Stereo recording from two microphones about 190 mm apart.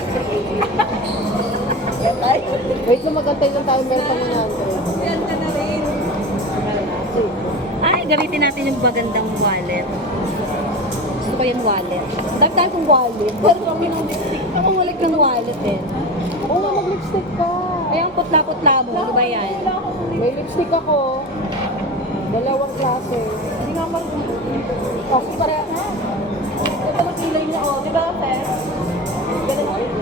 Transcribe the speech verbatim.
Wait, magantay lang tayo, meron pa muna. Yan ka na rin. Ay, gamitin natin yung magandang wallet. Gusto ko yung wallet. Dahil tayo kong wallet. Pero kami ng lipstick. Ako ulit ng wallet eh. Oo nga, mag-lipstick ka. Kaya ang putla-putla mo, di ba yan? May lipstick ako. Dalawang klase. Hindi nga mag-lipstick. Kasi pareha na. Ito makilay niya, o. Di ba, Fer? Ganun ako.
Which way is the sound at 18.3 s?
40° right (ahead or behind).